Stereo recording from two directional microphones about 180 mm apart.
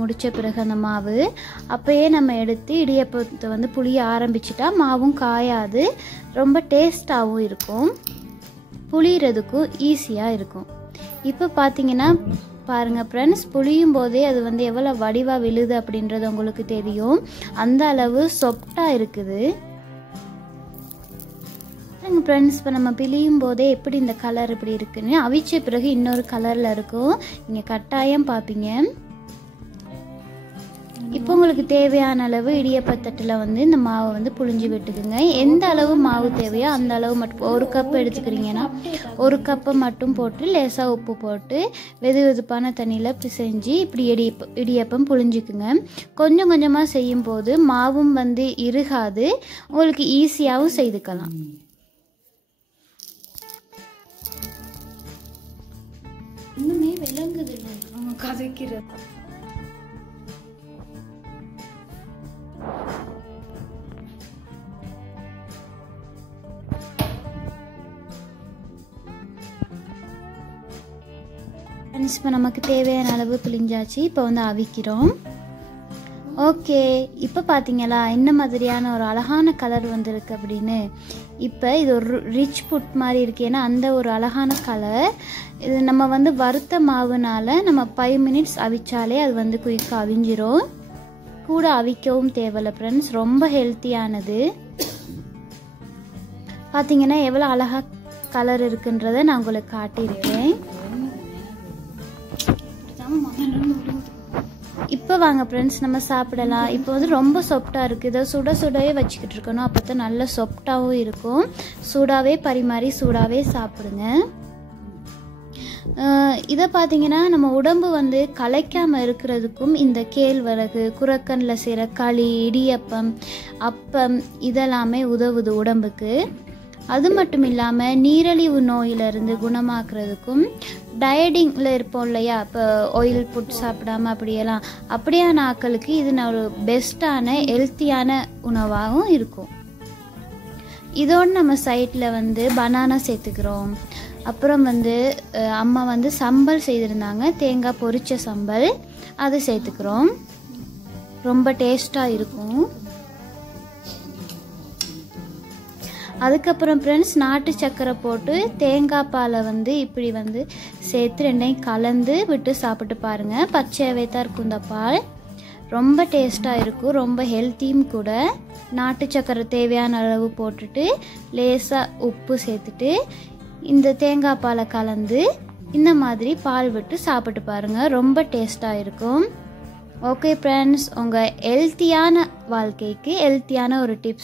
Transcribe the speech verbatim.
முடித்த பிறகு அந்த மாவு அப்போயே நம்ம எடுத்து இடியப்பத்தை வந்து புளிய ஆரம்பிச்சிட்டா மாவும் காயாது, ரொம்ப டேஸ்ட்டாகவும் இருக்கும், புளியறதுக்கும் ஈஸியாக இருக்கும். இப்போ பார்த்தீங்கன்னா பாருங்கள் ஃப்ரெண்ட்ஸ், புளியும் போதே அது வந்து எவ்வளோ வடிவாக விழுது அப்படின்றது உங்களுக்கு தெரியும். அந்த அளவு சாஃப்டாக இருக்குது ஃப்ரெண்ட்ஸ். இப்போ நம்ம பிழியும் போதே எப்படி இந்த கலர் இப்படி இருக்குன்னு, அவிச்ச பிறகு இன்னொரு கலரில் இருக்கும், நீங்கள் கட்டாயம் பார்ப்பீங்க. இப்போ உங்களுக்கு தேவையான அளவு இடியப்பத்தட்டில் வந்து இந்த மாவை வந்து புழிஞ்சு விட்டுக்குங்க. எந்த அளவு மாவு தேவையோ அந்த அளவு மட்டும், ஒரு கப் எடுத்துக்கிறீங்கன்னா ஒரு கப்பை மட்டும் போட்டு லேசாக உப்பு போட்டு வெது வெதுப்பான தண்ணியில் பிசைஞ்சு இப்படி இடியப்ப இடியப்பம் புழிஞ்சிக்குங்க. கொஞ்சம் கொஞ்சமாக செய்யும் போது மாவும் வந்து இறுகாது, உங்களுக்கு ஈஸியாகவும் செய்துக்கலாம். இன்னுமே விளங்குது இல்லை அவங்க கதைக்கிறது. இப்போ நமக்கு தேவையான அளவு பிழிஞ்சாச்சு. இப்போ வந்து அவிக்கிறோம். ஓகே, இப்போ பார்த்தீங்களா என்ன மாதிரியான ஒரு அழகான கலர் வந்திருக்கு அப்படின்னு. இப்போ இது ஒரு ரிச் புட் மாதிரி இருக்கு, ஏன்னா அந்த ஒரு அழகான கலர். இது நம்ம வந்து வறுத்த மாவுனால நம்ம ஃபைவ் மினிட்ஸ் அவிச்சாலே அது வந்து குயிக்காக அவிஞ்சிரும். கூட அவிக்கவும் தேவையில்லை ஃப்ரெண்ட்ஸ், ரொம்ப ஹெல்த்தியானது. பார்த்தீங்கன்னா எவ்வளோ அழகாக கலர் இருக்குன்றதை நான் உங்களுக்கு காட்டியிருக்கேன். இப்போ வாங்க ஃப்ரெண்ட்ஸ் நம்ம சாப்பிடலாம். இப்போ வந்து ரொம்ப சாஃப்டாக இருக்குது, இதை சுட சுடவே வச்சுக்கிட்டு இருக்கணும், அப்போ தான் நல்ல சாஃப்டாகவும் இருக்கும். சூடாகவே பரிமாறி சூடாகவே சாப்பிடுங்க. இதை பார்த்தீங்கன்னா நம்ம உடம்பு வந்து களைக்காமல் இருக்கிறதுக்கும் இந்த கேழ்வரகு, குரக்கனில் செய்கிற களி, இடியப்பம், அப்பம் இதெல்லாமே உதவுது உடம்புக்கு. அது மட்டும் இல்லாமல் நீரிழிவு நோயிலிருந்து குணமாக்குறதுக்கும், டயட்டிங்கில் இருப்போம் இல்லையா, இப்போ ஆயில் ஃபுட் சாப்பிடாமல் அப்படியெல்லாம் அப்படியான ஆட்களுக்கு இது ஒரு பெஸ்ட்டான ஹெல்த்தியான உணவாகவும் இருக்கும். இதோடு நம்ம சைட்டில் வந்து பனானா சேர்த்துக்கிறோம். அப்புறம் வந்து அம்மா வந்து சம்பல் செய்திருந்தாங்க, தேங்காய் பொரிச்ச சம்பல், அது சேர்த்துக்கிறோம். ரொம்ப டேஸ்ட்டாக இருக்கும். அதுக்கப்புறம் ஃப்ரெண்ட்ஸ் நாட்டு சர்க்கரை போட்டு தேங்காய் பாலை வந்து இப்படி வந்து சேர்த்து ரெண்டையும் கலந்து விட்டு சாப்பிட்டு பாருங்கள். பச்சையாகவே தான் இருக்கும் இந்த பால், ரொம்ப டேஸ்ட்டாக இருக்கும், ரொம்ப ஹெல்த்தியும் கூட. நாட்டு சர்க்கரை தேவையான அளவு போட்டுட்டு லேசாக உப்பு சேர்த்துட்டு இந்த தேங்காய் பாலை கலந்து இந்த மாதிரி பால் விட்டு சாப்பிட்டு பாருங்கள், ரொம்ப டேஸ்ட்டாக இருக்கும். ஓகே ஃப்ரெண்ட்ஸ், உங்கள் ஹெல்த்தியான வாழ்க்கைக்கு ஹெல்த்தியான ஒரு டிப்ஸ்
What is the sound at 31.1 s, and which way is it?
A woman's voice, 10° right (ahead or behind).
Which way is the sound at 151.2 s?
Centre (ahead or behind).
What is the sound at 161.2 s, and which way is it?
A woman's voice, 10° right (ahead or behind).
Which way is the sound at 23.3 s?
10° right (ahead or behind).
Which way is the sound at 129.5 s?
Centre (ahead or behind).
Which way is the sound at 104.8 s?
10° right (ahead or behind).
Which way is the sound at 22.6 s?
10° right (ahead or behind).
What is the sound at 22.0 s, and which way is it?
Music, 10° right (ahead or behind).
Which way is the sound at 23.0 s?
10° right (ahead or behind).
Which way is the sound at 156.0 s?
10° right (ahead or behind).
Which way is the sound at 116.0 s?
20° right (ahead or behind).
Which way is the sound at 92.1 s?
10° right (ahead or behind).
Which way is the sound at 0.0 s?
5° right (ahead or behind).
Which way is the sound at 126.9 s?
5° right (ahead or behind).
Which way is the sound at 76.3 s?
15° right (ahead or behind).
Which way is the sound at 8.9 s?
5° right (ahead or behind).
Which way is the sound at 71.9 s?
15° right (ahead or behind).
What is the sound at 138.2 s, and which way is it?
A woman's voice, centre (ahead or behind).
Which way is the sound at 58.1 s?
Centre (ahead or behind).